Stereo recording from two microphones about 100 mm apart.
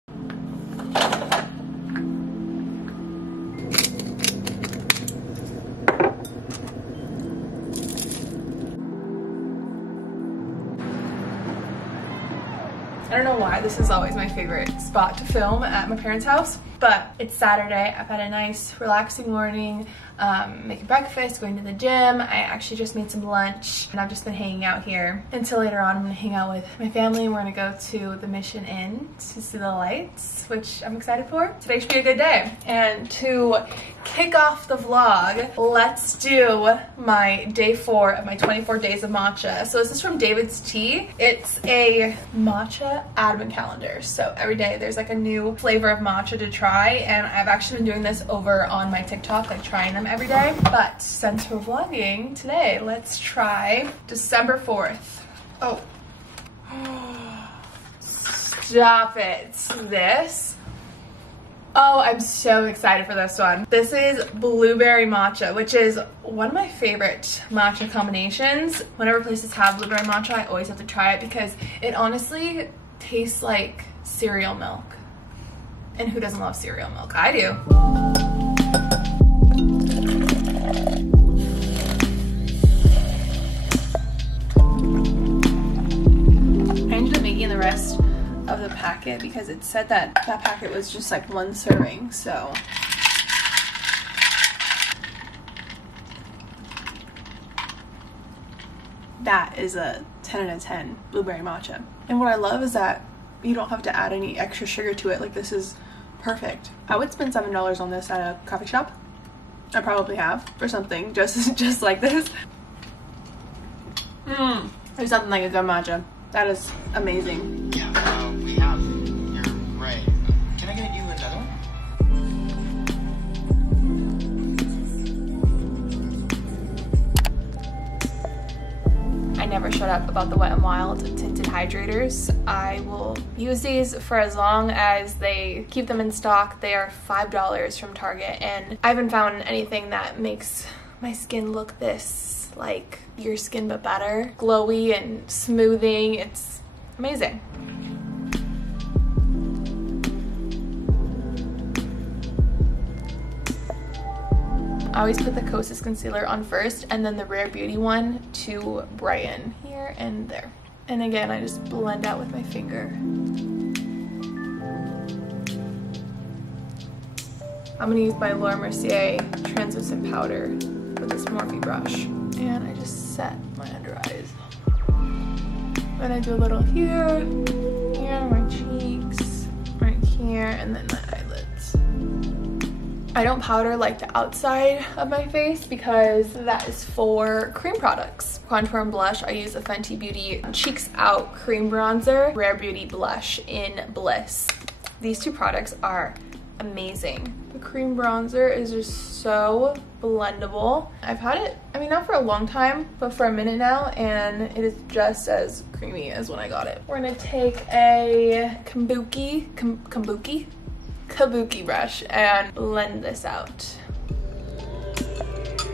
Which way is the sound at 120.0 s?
15° left (ahead or behind).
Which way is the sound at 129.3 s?
5° right (ahead or behind).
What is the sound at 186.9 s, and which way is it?
A woman's voice, 5° right (ahead or behind).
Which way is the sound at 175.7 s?
Centre (ahead or behind).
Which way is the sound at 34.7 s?
20° right (ahead or behind).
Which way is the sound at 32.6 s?
15° left (ahead or behind).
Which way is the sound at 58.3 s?
15° left (ahead or behind).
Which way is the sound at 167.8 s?
10° right (ahead or behind).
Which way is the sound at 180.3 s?
Centre (ahead or behind).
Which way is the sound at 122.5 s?
Centre (ahead or behind).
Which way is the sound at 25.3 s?
20° right (ahead or behind).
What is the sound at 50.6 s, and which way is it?
A woman's voice, 15° right (ahead or behind).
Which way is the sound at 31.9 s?
20° right (ahead or behind).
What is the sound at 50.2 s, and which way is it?
Speech, centre (ahead or behind).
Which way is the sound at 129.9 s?
5° right (ahead or behind).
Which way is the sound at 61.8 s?
20° right (ahead or behind).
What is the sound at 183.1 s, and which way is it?
Speech, 5° right (ahead or behind).